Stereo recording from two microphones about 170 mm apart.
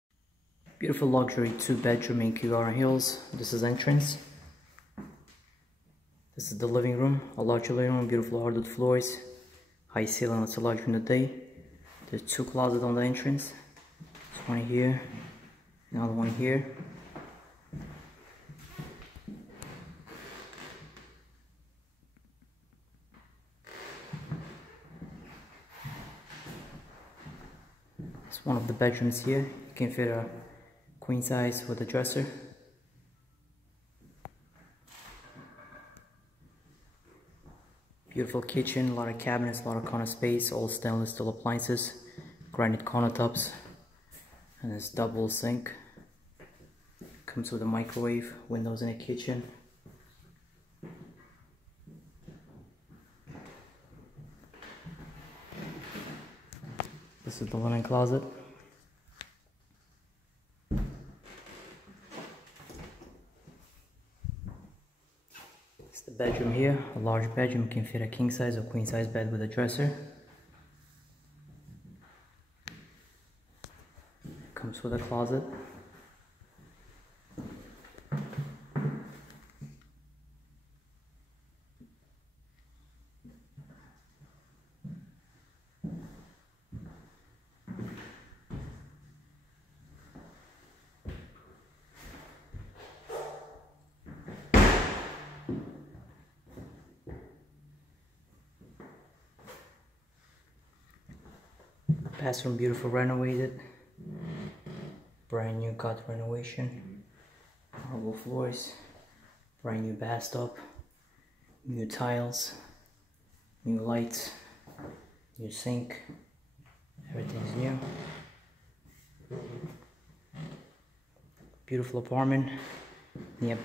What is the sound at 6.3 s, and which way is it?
Speech, 15° left (ahead or behind).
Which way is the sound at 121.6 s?
Centre (ahead or behind).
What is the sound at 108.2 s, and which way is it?
Speech, 15° left (ahead or behind).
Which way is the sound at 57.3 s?
15° left (ahead or behind).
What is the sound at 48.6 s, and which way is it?
Speech, 25° left (ahead or behind).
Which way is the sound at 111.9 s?
Centre (ahead or behind).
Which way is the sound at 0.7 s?
10° left (ahead or behind).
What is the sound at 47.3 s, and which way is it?
Speech, 15° left (ahead or behind).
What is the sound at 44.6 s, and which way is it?
Speech, 15° left (ahead or behind).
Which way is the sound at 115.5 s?
Centre (ahead or behind).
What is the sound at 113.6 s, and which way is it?
Speech, 10° left (ahead or behind).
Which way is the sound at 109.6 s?
10° left (ahead or behind).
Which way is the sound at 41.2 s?
10° left (ahead or behind).